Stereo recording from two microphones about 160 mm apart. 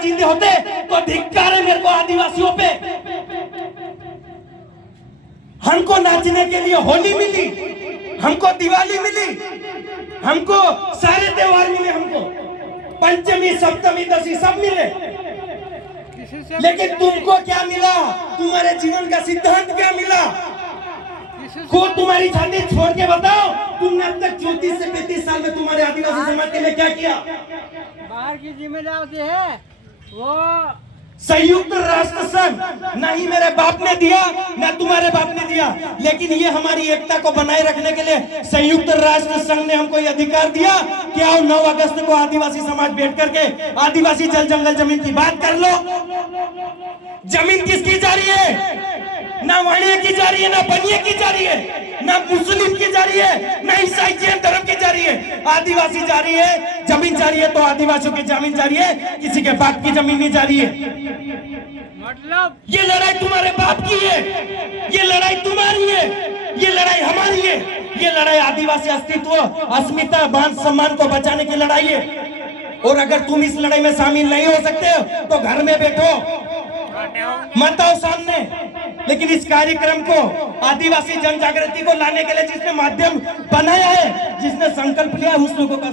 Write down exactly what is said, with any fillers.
जीते होते तो धिक्कार है मेरे को आदिवासियों पे। हमको नाचने के लिए होली मिली, हमको दिवाली मिली, हमको सारे त्योहार मिले, हमको पंचमी सप्तमी दशमी सब मिले, लेकिन तुमको क्या मिला? तुम्हारे जीवन का सिद्धांत क्या मिला? खुद तुम्हारी छाती छोड़ के बताओ, तुमने अब तक चौतीस से पैंतीस साल में तुम्हारे आदिवासी समाज के लिए क्या किया? बाहर की जिम्मेदारी है वो संयुक्त राष्ट्र संघ नहीं मेरे बाप ने दिया न तुम्हारे बाप ने दिया, लेकिन ये हमारी एकता को बनाए रखने के लिए संयुक्त राष्ट्र संघ ने हमको ये अधिकार दिया कि आओ नौ अगस्त को आदिवासी समाज बैठ करके आदिवासी जल जंगल जमीन की बात कर लो। जमीन किसकी जा रही है? ना वाणिये की जा रही है, ना बनिये की जा रही है, ना मुस्लिम की जा रही है, ना ईसाई जैन धर्म की जा रही है। आदिवासी जा रही है, जमीन जा रही है तो आदिवासियों की जमीन जा रही है, किसी के बाप की जमीन नहीं जा रही है। मतलब ये लड़ाई तुम्हारे बाप की है, ये लड़ाई तुम्हारी है, ये लड़ाई हमारी है, ये लड़ाई आदिवासी अस्तित्व, अस्मिता, मान सम्मान को बचाने की लड़ाई है। और अगर तुम इस लड़ाई में शामिल नहीं हो सकते हो तो घर में बैठो, मत आओ सामने। लेकिन इस कार्यक्रम को आदिवासी जन जागृति को लाने के लिए जिसने माध्यम बनाया है, जिसने संकल्प लिया, उस लोगों का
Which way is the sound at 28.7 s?
35° right (ahead or behind).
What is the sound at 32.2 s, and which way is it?
A man's voice, 15° left (ahead or behind).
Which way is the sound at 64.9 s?
50° left (ahead or behind).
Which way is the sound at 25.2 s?
80° right.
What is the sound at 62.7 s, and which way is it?
A man's voice, 40° left (ahead or behind).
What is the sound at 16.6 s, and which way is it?
Speech, 25° left (ahead or behind).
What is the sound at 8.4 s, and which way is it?
Speech, 25° left (ahead or behind).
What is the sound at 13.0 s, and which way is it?
A man's voice, 90° right.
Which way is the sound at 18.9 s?
65° left (ahead or behind).